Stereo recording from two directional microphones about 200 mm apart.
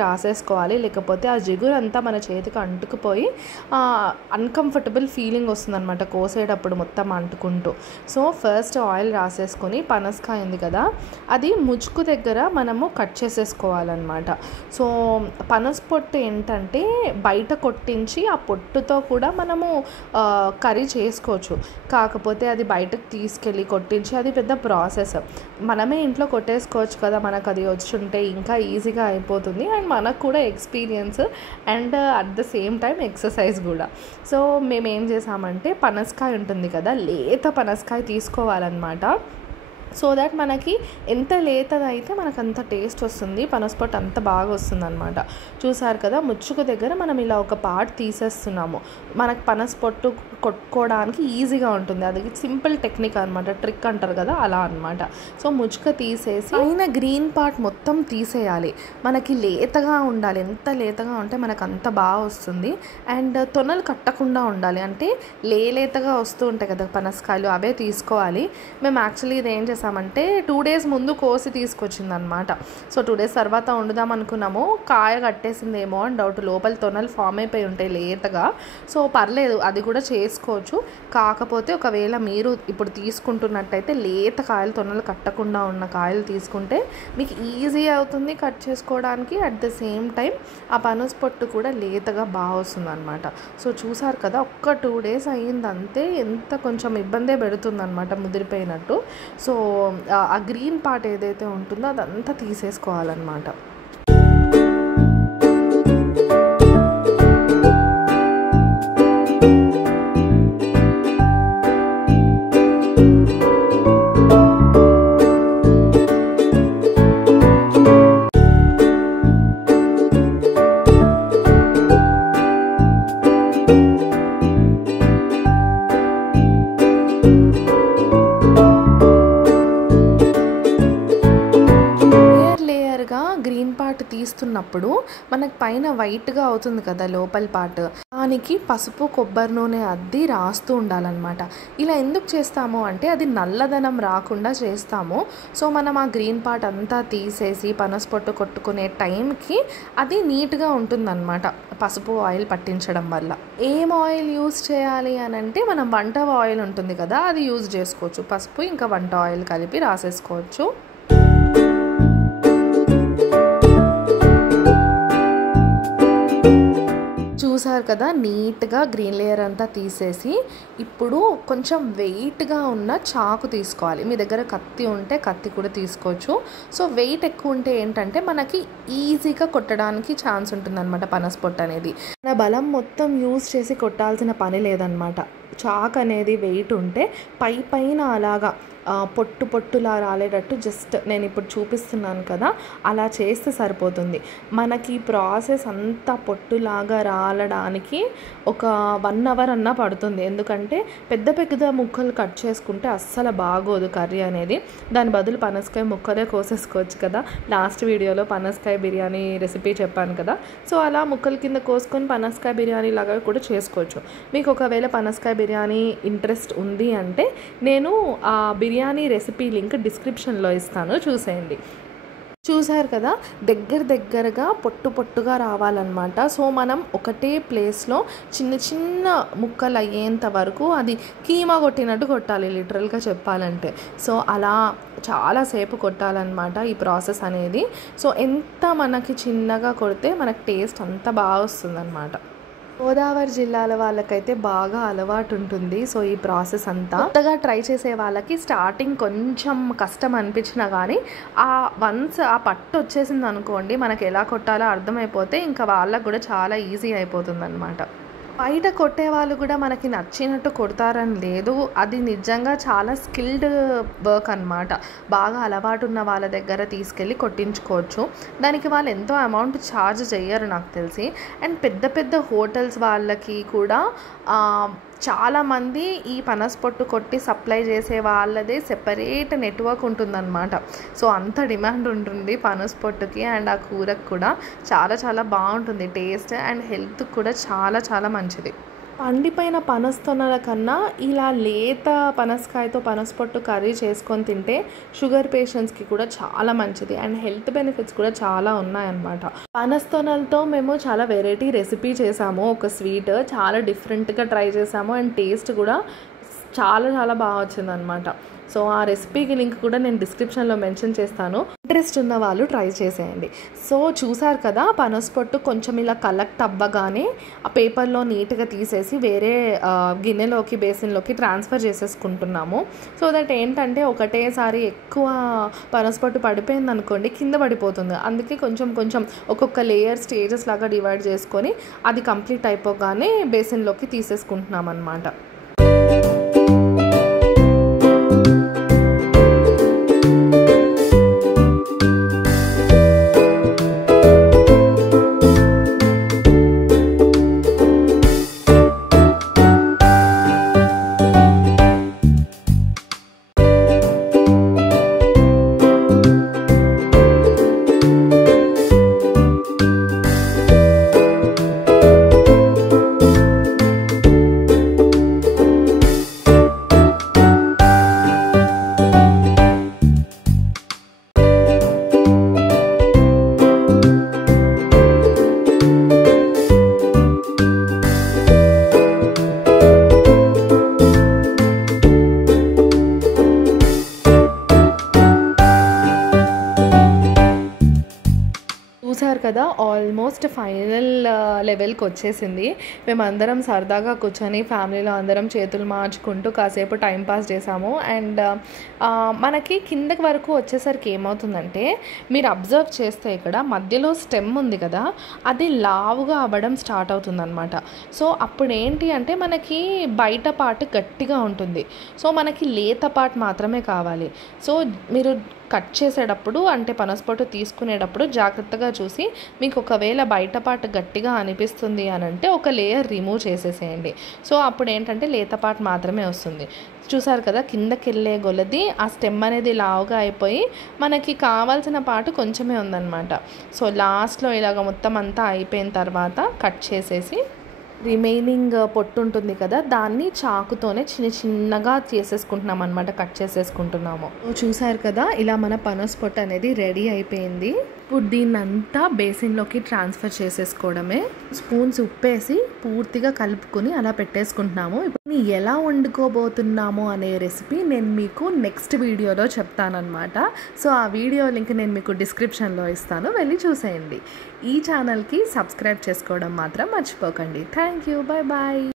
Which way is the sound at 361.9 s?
Centre (ahead or behind).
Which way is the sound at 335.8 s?
5° left (ahead or behind).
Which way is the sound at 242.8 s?
15° right (ahead or behind).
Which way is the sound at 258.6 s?
10° right (ahead or behind).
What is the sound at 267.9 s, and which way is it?
A woman's voice, 5° right (ahead or behind).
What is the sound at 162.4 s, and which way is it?
Music, 5° left (ahead or behind).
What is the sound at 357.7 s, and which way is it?
Music, centre (ahead or behind).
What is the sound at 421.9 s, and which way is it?
A woman's voice, 10° right (ahead or behind).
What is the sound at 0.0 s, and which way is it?
A woman's voice, 20° right (ahead or behind).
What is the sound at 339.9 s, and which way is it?
Music, centre (ahead or behind).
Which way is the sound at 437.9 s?
15° right (ahead or behind).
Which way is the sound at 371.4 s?
5° left (ahead or behind).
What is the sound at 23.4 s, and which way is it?
A woman's voice, 15° right (ahead or behind).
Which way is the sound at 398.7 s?
10° right (ahead or behind).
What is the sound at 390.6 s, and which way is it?
A woman's voice, 15° right (ahead or behind).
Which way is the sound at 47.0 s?
10° right (ahead or behind).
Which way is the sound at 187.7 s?
15° right (ahead or behind).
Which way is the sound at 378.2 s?
Centre (ahead or behind).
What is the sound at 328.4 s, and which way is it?
A woman's voice, 10° right (ahead or behind).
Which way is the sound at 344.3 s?
Centre (ahead or behind).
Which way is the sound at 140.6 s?
15° right (ahead or behind).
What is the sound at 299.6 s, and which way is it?
A woman's voice, 5° right (ahead or behind).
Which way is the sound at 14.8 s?
15° right (ahead or behind).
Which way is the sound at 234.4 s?
10° right (ahead or behind).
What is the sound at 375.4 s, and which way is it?
Music, 5° left (ahead or behind).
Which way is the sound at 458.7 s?
25° right (ahead or behind).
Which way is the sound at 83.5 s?
15° right (ahead or behind).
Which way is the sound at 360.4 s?
Centre (ahead or behind).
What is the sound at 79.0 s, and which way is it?
A woman's voice, 5° right (ahead or behind).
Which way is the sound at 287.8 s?
10° left (ahead or behind).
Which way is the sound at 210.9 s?
5° right (ahead or behind).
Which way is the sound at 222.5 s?
20° right (ahead or behind).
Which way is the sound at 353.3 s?
5° left (ahead or behind).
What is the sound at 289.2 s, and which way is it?
A woman's voice, 15° right (ahead or behind).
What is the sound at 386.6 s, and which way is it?
Music, centre (ahead or behind).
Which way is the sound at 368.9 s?
Centre (ahead or behind).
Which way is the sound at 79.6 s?
15° right (ahead or behind).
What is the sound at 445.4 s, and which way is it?
A woman's voice, 10° right (ahead or behind).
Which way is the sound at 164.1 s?
5° left (ahead or behind).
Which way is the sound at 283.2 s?
10° right (ahead or behind).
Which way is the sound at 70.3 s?
10° right (ahead or behind).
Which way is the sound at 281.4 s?
10° right (ahead or behind).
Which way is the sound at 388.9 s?
20° right (ahead or behind).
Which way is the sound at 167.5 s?
15° right (ahead or behind).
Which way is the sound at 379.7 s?
Centre (ahead or behind).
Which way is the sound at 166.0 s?
5° left (ahead or behind).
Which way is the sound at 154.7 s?
10° right (ahead or behind).